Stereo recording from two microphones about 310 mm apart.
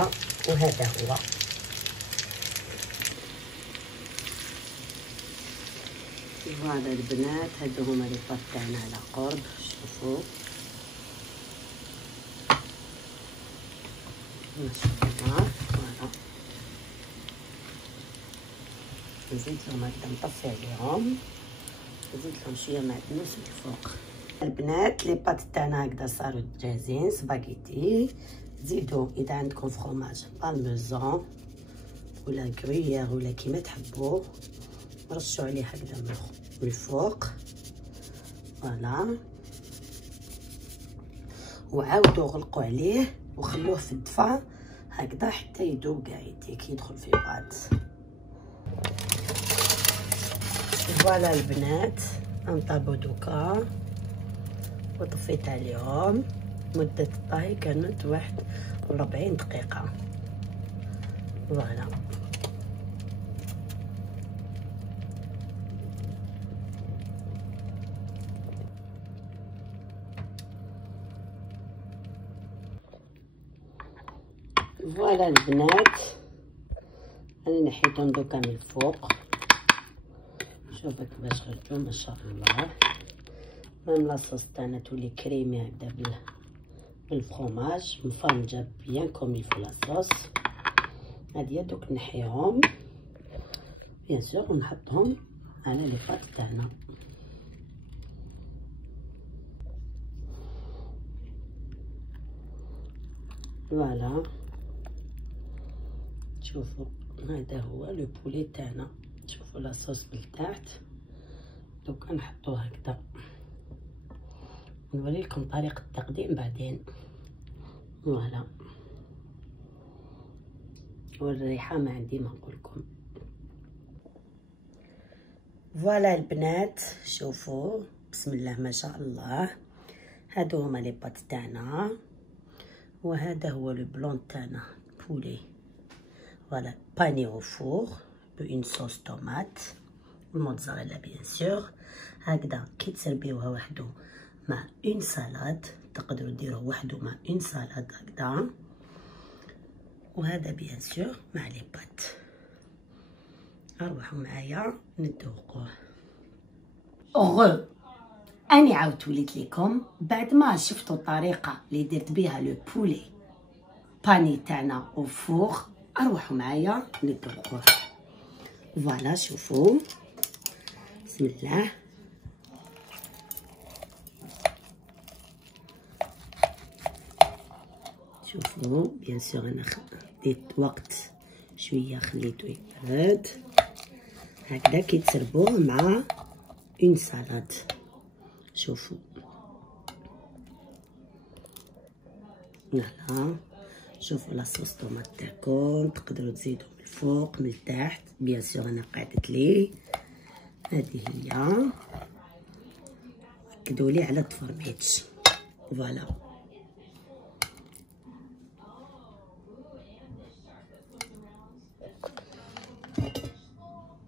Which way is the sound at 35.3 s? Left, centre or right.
Centre.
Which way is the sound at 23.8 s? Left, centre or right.
Centre.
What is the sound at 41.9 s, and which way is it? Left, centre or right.
Speech, centre.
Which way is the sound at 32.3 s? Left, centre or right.
Centre.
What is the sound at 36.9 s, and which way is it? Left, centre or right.
Speech, centre.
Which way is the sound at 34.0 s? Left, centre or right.
Centre.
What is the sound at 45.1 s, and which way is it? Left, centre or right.
Speech, centre.